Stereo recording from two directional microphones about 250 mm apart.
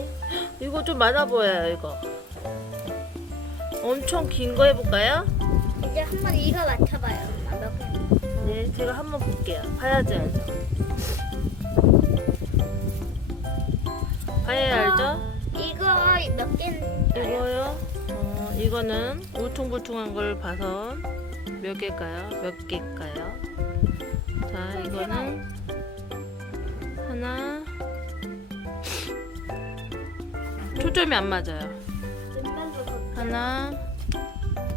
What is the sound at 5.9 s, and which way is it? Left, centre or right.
Speech, right.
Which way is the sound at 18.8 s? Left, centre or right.
Centre.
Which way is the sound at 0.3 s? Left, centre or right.
Centre.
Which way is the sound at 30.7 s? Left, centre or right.
Centre.